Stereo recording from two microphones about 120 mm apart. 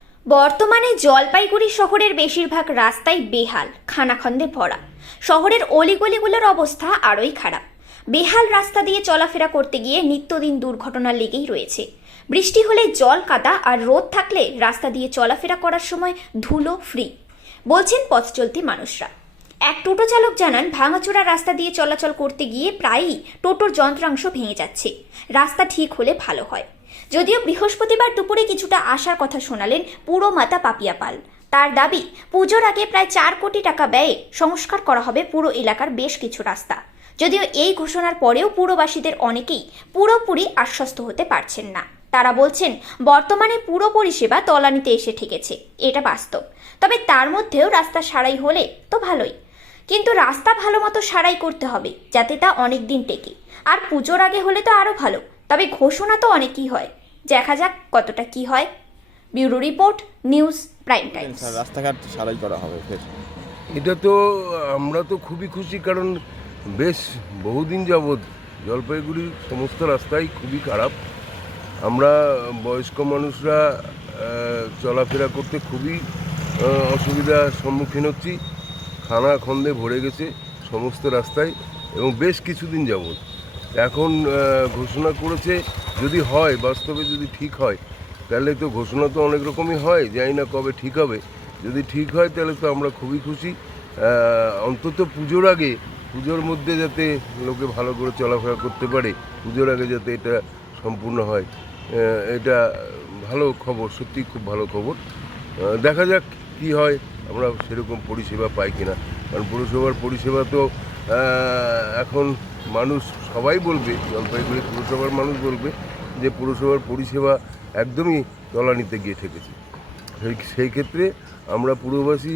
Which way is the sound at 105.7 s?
20° right (ahead or behind).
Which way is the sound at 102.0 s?
20° right (ahead or behind).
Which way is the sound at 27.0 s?
15° left (ahead or behind).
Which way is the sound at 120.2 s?
20° right (ahead or behind).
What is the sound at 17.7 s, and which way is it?
Speech, 20° left (ahead or behind).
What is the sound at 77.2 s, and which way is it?
Speech, 20° right (ahead or behind).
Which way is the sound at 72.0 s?
10° right (ahead or behind).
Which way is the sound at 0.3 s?
10° left (ahead or behind).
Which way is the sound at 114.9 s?
20° left (ahead or behind).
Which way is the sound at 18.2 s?
10° left (ahead or behind).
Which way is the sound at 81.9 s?
15° right (ahead or behind).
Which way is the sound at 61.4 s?
35° right (ahead or behind).